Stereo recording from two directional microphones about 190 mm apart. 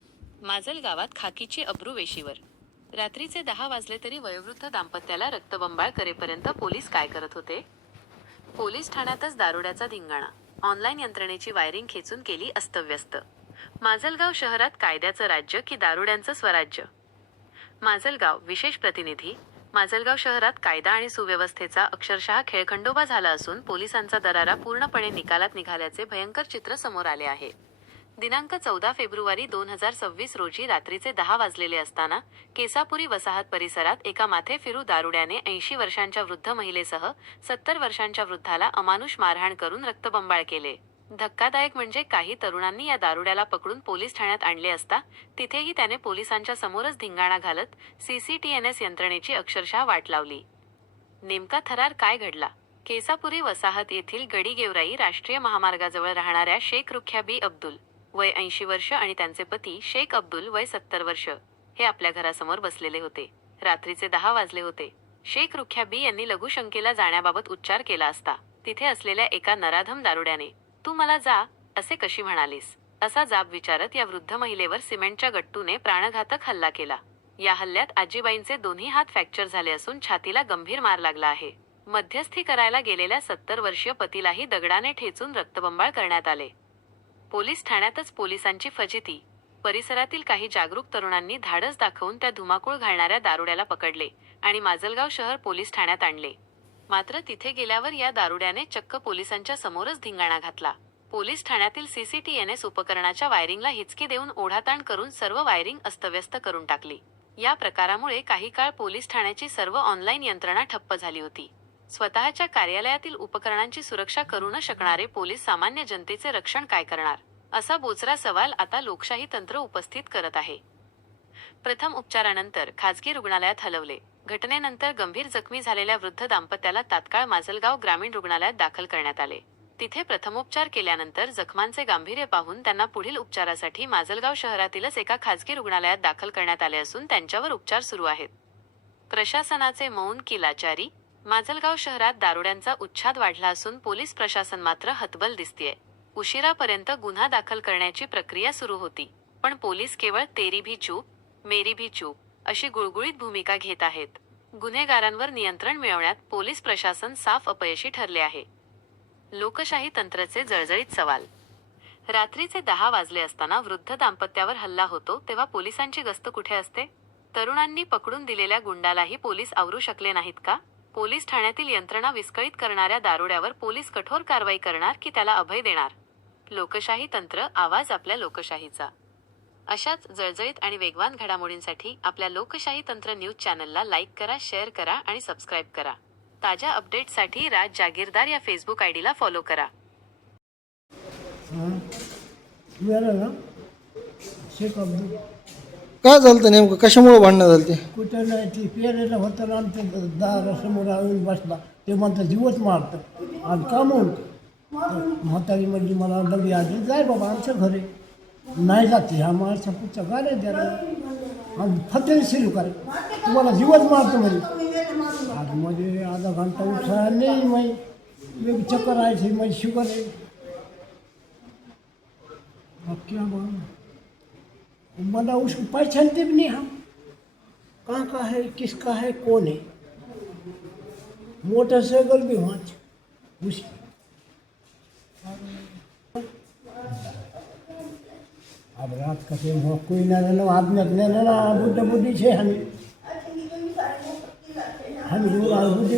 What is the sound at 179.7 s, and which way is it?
Speech, 25° left (ahead or behind).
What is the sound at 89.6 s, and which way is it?
A woman's voice, 30° left (ahead or behind).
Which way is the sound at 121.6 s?
25° left (ahead or behind).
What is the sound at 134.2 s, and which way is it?
A woman's voice, 25° left (ahead or behind).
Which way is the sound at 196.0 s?
5° right (ahead or behind).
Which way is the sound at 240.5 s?
5° left (ahead or behind).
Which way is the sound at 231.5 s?
Centre (ahead or behind).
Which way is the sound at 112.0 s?
25° left (ahead or behind).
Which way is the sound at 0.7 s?
35° left (ahead or behind).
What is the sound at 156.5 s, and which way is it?
A woman's voice, 25° left (ahead or behind).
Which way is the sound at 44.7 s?
30° left (ahead or behind).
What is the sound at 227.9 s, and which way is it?
A woman's voice, centre (ahead or behind).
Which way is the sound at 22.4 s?
25° left (ahead or behind).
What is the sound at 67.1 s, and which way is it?
A woman's voice, 30° left (ahead or behind).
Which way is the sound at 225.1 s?
5° left (ahead or behind).